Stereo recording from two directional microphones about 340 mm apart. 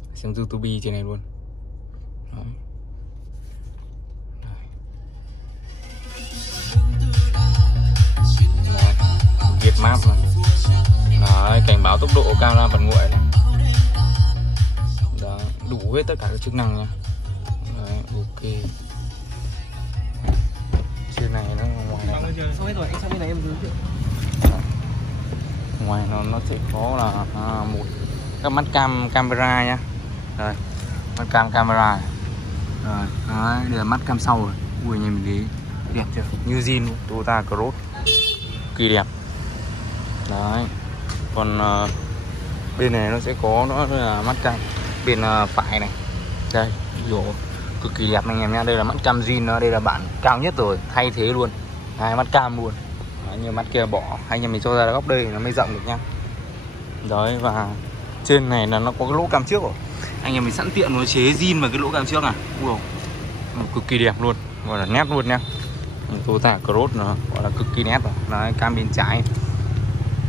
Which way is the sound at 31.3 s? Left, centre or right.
Centre.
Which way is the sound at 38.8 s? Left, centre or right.
Centre.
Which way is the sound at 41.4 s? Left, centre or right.
Centre.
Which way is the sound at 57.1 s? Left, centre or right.
Centre.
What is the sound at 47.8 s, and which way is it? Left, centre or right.
Speech, centre.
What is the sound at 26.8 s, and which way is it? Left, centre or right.
Speech, centre.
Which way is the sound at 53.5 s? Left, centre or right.
Centre.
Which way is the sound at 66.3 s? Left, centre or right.
Left.